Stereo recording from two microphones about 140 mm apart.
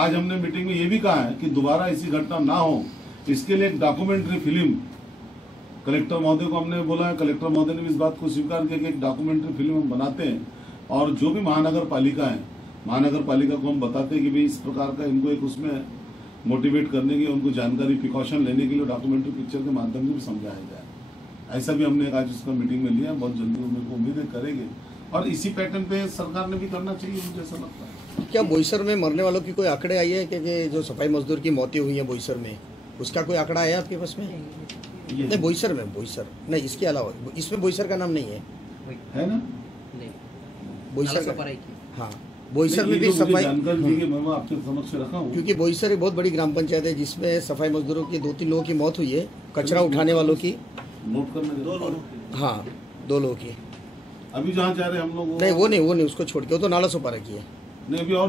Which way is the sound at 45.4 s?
45° left (ahead or behind).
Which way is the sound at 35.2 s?
45° left (ahead or behind).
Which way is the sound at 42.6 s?
35° left (ahead or behind).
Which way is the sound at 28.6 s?
40° left (ahead or behind).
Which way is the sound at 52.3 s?
35° left (ahead or behind).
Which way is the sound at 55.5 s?
40° left (ahead or behind).